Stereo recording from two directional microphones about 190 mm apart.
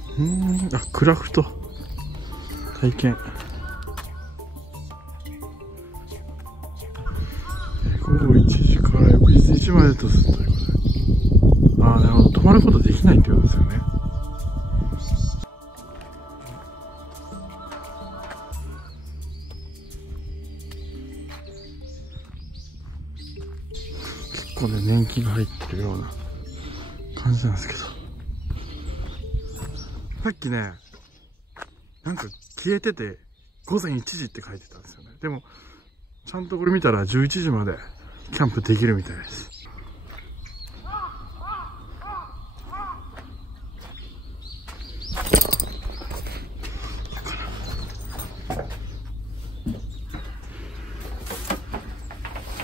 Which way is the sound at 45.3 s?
50° right (ahead or behind).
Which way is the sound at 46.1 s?
55° right (ahead or behind).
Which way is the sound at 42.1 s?
15° left (ahead or behind).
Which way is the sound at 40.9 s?
20° left (ahead or behind).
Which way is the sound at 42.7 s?
15° left (ahead or behind).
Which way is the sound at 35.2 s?
15° right (ahead or behind).